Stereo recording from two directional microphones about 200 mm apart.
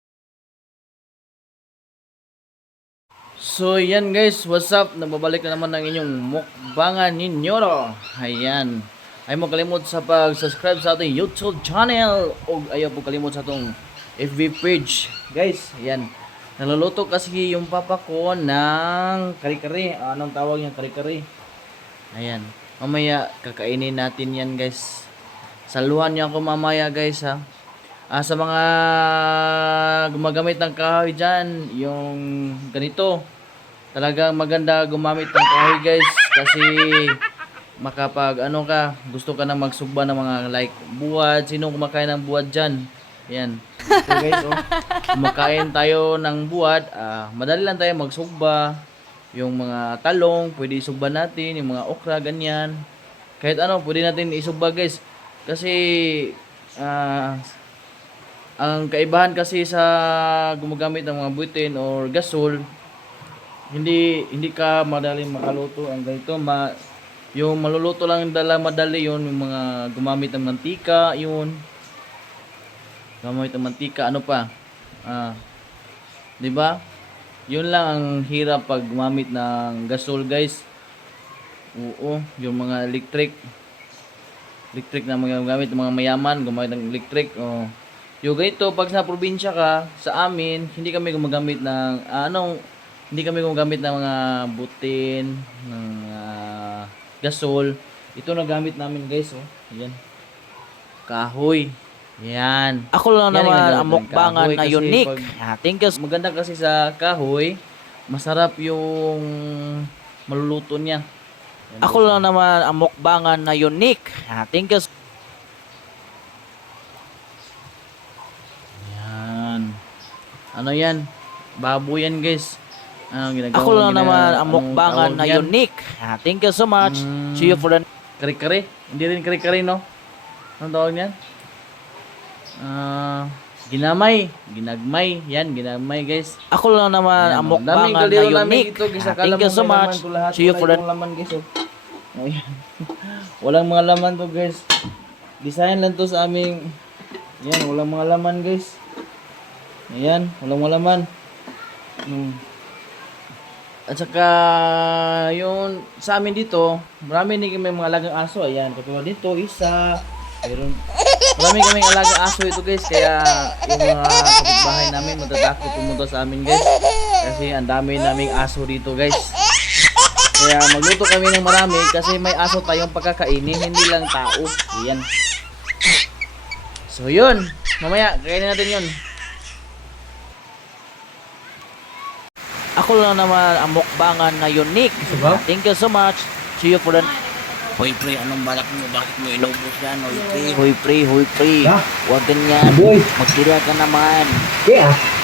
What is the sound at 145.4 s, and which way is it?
Speech, 35° right (ahead or behind).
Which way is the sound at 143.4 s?
30° right (ahead or behind).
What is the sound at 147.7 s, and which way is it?
Speech, 25° right (ahead or behind).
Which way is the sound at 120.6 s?
15° right (ahead or behind).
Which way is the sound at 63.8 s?
5° right (ahead or behind).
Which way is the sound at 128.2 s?
10° right (ahead or behind).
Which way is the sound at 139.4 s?
45° left (ahead or behind).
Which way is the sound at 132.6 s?
10° right (ahead or behind).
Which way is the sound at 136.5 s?
55° left (ahead or behind).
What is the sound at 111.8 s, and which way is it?
Speech, 55° left (ahead or behind).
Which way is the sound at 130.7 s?
10° right (ahead or behind).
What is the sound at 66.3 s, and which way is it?
A man's voice, 10° right (ahead or behind).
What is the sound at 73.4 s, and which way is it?
A man's voice, 5° right (ahead or behind).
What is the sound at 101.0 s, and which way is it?
Speech, 10° right (ahead or behind).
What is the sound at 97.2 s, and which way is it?
Speech, 10° right (ahead or behind).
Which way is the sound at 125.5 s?
55° left (ahead or behind).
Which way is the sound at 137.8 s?
15° right (ahead or behind).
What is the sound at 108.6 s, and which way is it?
Speech, 10° right (ahead or behind).